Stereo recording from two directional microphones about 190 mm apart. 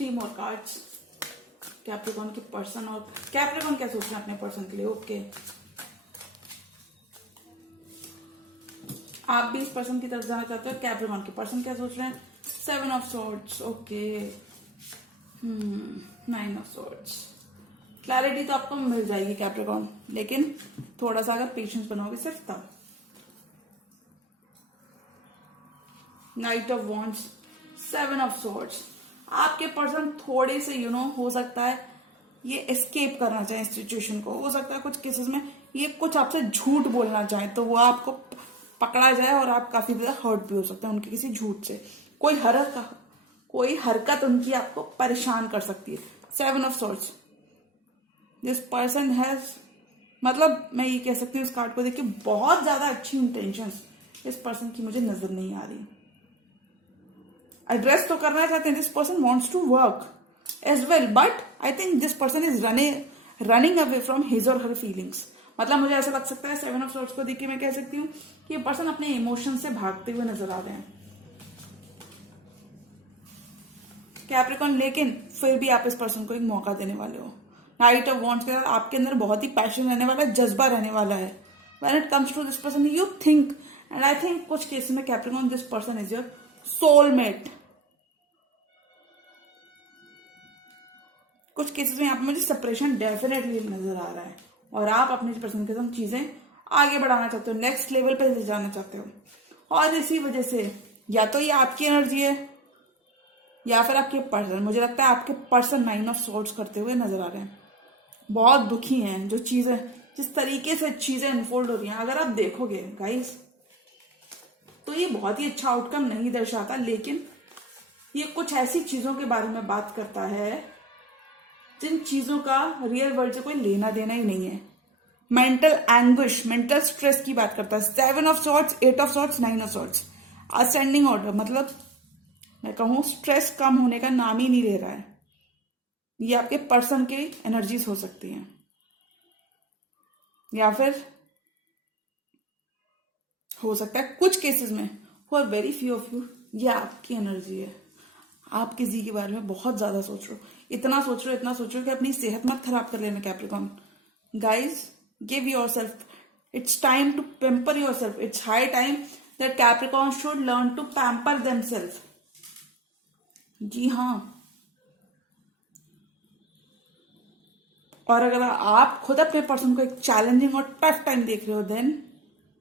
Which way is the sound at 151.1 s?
35° right (ahead or behind).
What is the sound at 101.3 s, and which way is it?
Speech, 40° right (ahead or behind).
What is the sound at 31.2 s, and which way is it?
A woman's voice, 35° right (ahead or behind).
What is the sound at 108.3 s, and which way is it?
A woman's voice, 40° right (ahead or behind).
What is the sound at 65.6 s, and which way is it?
A woman's voice, 35° right (ahead or behind).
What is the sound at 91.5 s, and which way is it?
Speech, 40° right (ahead or behind).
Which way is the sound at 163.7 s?
35° right (ahead or behind).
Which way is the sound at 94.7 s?
35° right (ahead or behind).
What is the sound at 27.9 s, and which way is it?
A woman's voice, 30° right (ahead or behind).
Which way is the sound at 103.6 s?
40° right (ahead or behind).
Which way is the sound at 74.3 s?
35° right (ahead or behind).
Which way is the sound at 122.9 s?
35° right (ahead or behind).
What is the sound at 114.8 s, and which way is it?
A woman's voice, 35° right (ahead or behind).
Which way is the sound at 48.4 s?
35° right (ahead or behind).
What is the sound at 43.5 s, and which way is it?
A woman's voice, 30° right (ahead or behind).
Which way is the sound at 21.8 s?
35° right (ahead or behind).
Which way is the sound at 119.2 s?
35° right (ahead or behind).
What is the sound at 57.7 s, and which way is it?
A woman's voice, 30° right (ahead or behind).